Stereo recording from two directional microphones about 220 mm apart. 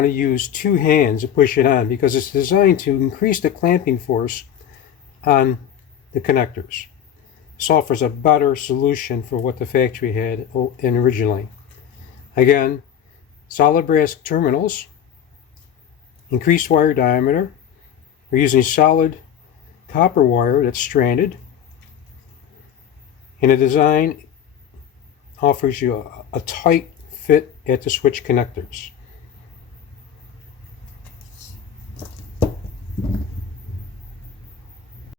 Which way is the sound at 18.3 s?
40° left (ahead or behind).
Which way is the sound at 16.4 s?
40° left (ahead or behind).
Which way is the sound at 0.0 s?
40° left (ahead or behind).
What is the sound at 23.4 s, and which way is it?
Speech, 40° left (ahead or behind).